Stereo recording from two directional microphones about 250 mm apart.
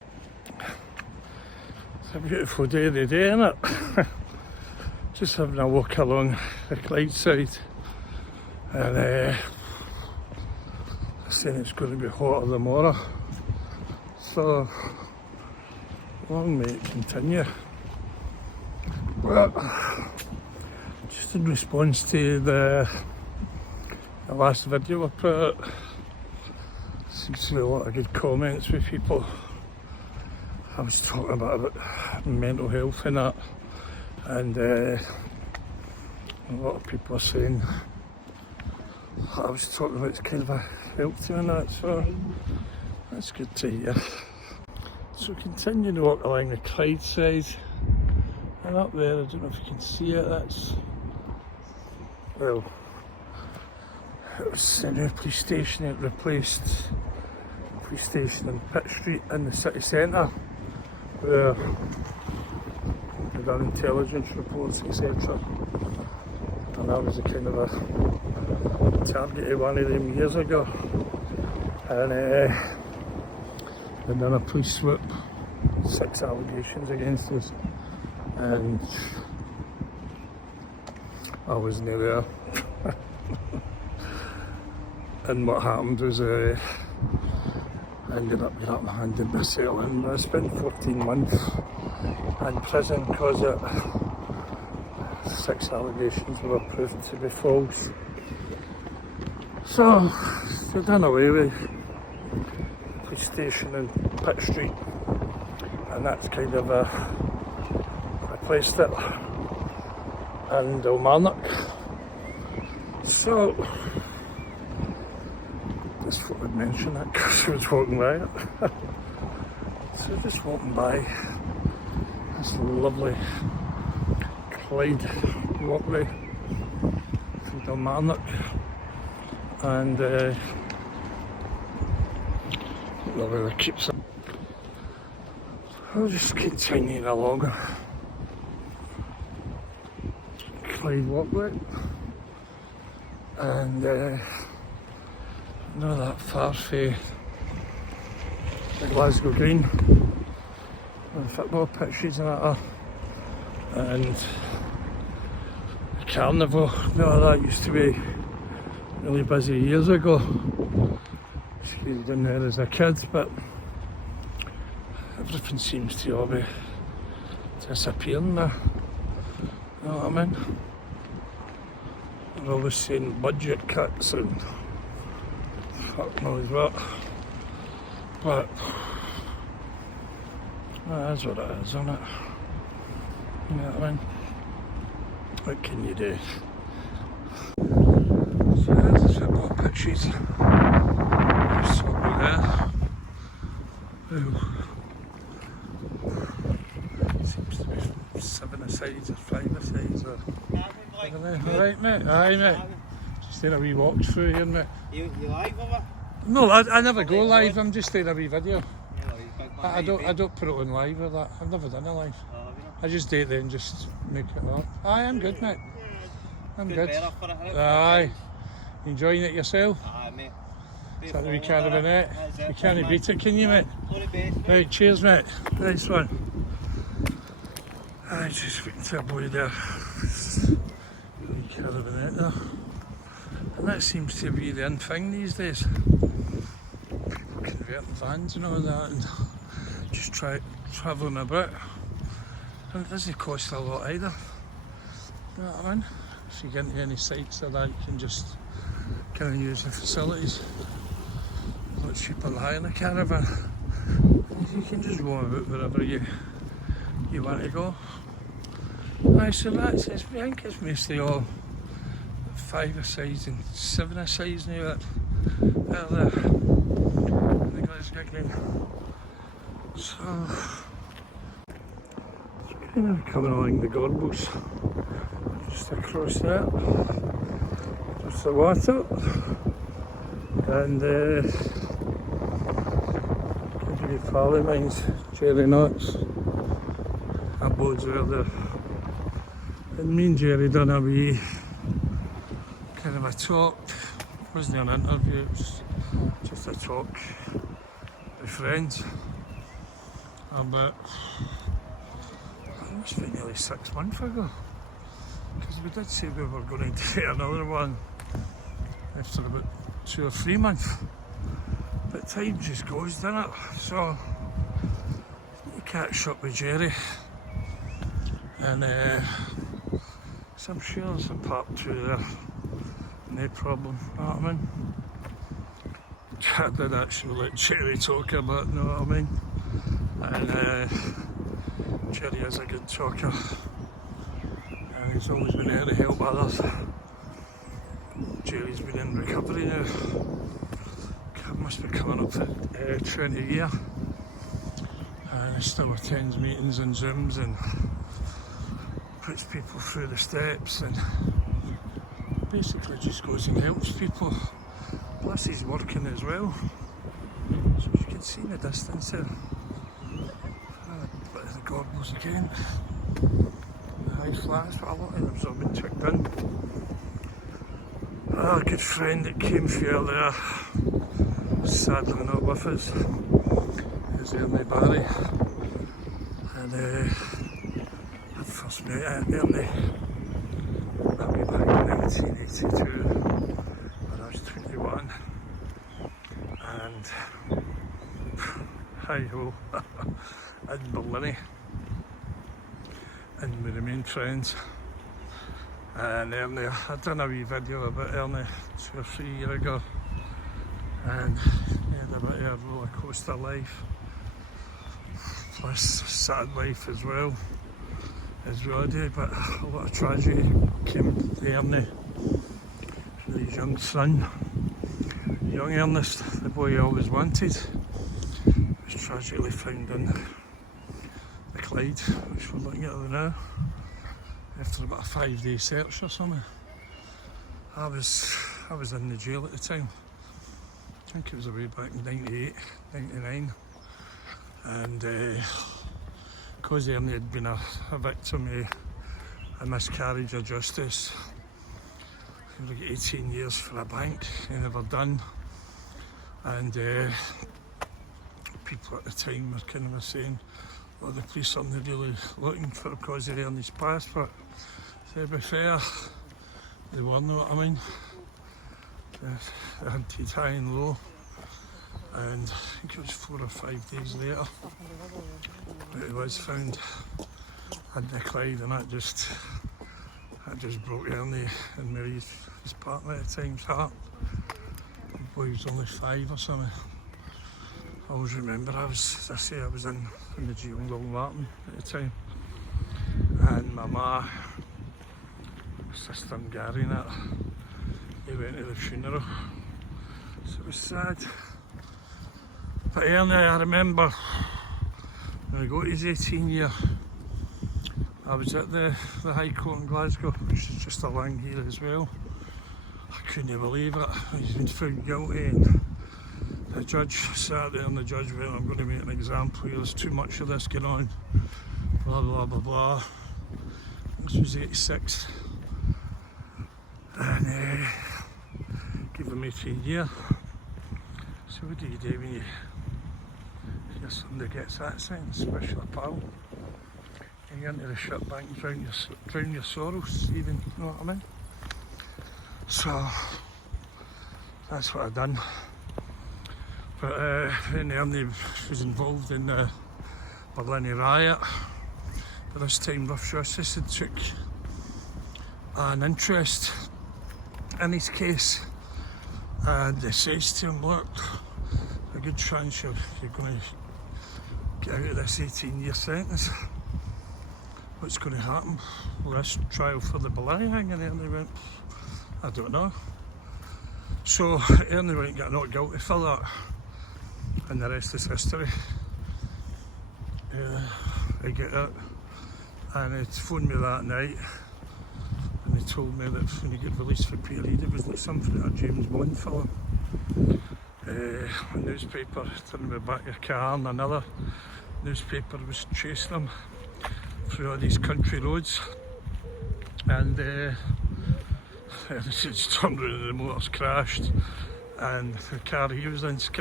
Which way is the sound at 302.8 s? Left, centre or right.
Centre.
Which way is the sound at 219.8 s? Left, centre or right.
Right.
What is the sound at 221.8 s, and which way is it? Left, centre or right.
Speech, right.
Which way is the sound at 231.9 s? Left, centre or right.
Right.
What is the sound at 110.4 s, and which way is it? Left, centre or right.
Speech, centre.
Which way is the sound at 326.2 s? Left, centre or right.
Centre.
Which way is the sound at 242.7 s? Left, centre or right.
Centre.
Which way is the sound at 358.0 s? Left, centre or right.
Centre.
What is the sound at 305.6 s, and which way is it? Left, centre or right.
Speech, centre.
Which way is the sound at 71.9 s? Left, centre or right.
Centre.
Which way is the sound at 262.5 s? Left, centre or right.
Centre.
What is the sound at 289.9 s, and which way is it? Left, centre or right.
Speech, centre.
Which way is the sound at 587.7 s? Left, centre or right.
Centre.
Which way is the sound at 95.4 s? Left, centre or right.
Centre.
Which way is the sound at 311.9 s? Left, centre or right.
Centre.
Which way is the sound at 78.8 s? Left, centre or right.
Centre.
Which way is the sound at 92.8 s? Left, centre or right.
Centre.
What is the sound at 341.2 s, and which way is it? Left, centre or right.
Speech, centre.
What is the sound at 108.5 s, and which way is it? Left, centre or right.
Speech, centre.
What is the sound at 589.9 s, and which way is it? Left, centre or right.
Speech, centre.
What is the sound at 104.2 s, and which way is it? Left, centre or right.
Speech, centre.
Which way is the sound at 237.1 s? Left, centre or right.
Centre.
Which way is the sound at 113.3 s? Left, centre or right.
Centre.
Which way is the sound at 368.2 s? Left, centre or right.
Centre.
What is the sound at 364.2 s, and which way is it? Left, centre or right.
Speech, centre.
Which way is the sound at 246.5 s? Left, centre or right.
Centre.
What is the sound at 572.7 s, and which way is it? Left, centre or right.
Speech, centre.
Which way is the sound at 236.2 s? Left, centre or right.
Centre.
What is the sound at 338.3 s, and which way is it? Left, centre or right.
Speech, centre.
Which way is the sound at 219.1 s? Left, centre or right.
Right.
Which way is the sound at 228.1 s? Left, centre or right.
Centre.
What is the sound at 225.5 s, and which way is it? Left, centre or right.
Speech, centre.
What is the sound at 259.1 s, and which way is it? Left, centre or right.
Speech, centre.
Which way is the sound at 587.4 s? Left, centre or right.
Centre.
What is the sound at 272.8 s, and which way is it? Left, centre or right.
Speech, centre.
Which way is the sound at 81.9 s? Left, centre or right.
Centre.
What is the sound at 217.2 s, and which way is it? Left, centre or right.
Speech, right.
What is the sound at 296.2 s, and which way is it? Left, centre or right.
Speech, centre.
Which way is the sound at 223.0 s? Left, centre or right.
Right.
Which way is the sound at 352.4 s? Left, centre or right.
Right.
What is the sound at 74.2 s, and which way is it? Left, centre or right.
Speech, centre.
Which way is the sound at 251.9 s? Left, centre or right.
Centre.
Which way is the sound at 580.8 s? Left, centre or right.
Centre.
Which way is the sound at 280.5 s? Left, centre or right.
Centre.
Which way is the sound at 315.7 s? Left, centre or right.
Centre.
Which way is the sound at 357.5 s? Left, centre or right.
Centre.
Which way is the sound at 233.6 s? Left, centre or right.
Centre.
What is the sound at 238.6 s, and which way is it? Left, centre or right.
Speech, right.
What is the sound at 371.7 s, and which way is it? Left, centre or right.
Speech, centre.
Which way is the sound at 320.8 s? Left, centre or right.
Centre.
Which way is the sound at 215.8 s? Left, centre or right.
Right.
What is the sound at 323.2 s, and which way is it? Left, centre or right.
Speech, centre.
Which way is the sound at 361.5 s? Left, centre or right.
Centre.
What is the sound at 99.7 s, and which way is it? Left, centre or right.
Speech, centre.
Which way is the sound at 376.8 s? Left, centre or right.
Centre.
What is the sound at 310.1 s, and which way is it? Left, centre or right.
Speech, centre.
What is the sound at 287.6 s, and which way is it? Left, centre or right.
Speech, centre.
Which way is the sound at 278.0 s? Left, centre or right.
Centre.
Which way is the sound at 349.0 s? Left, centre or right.
Centre.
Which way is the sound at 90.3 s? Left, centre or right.
Centre.